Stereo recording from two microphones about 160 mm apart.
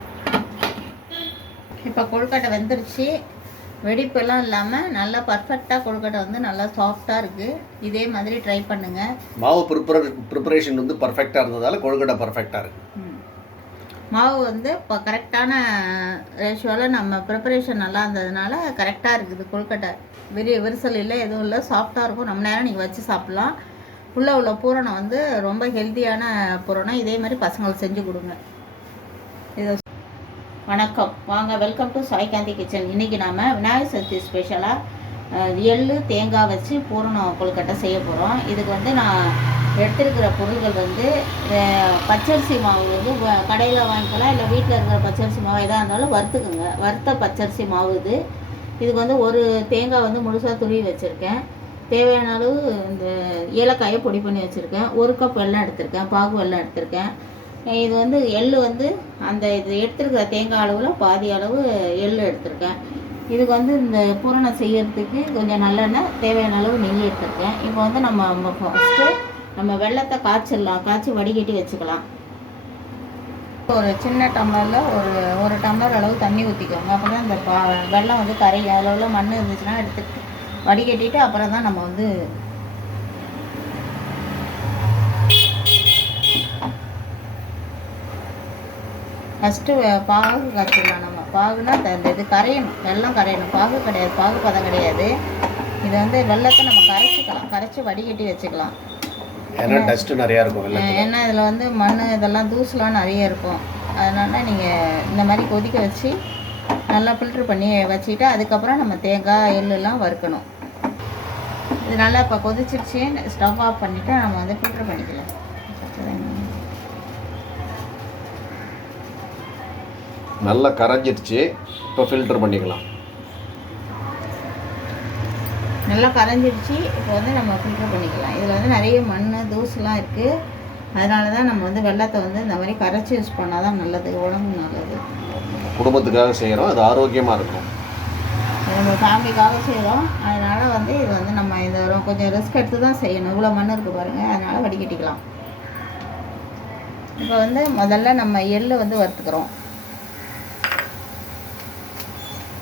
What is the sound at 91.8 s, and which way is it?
Speech, 70° left (ahead or behind).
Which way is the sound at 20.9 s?
75° left (ahead or behind).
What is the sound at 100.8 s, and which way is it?
Speech, 70° left (ahead or behind).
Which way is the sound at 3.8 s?
90° left.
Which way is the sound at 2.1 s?
70° left (ahead or behind).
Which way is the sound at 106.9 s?
70° left (ahead or behind).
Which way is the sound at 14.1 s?
80° left.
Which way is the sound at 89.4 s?
70° left (ahead or behind).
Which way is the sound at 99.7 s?
Centre (ahead or behind).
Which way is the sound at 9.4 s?
Centre (ahead or behind).